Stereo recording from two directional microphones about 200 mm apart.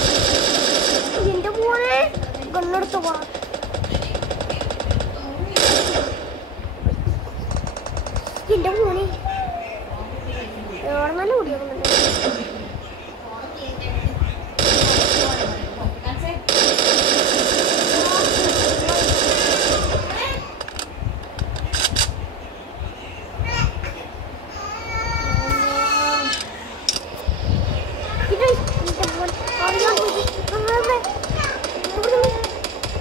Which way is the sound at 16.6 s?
25° right (ahead or behind).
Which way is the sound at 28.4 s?
50° left (ahead or behind).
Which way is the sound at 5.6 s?
40° right (ahead or behind).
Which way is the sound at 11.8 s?
25° right (ahead or behind).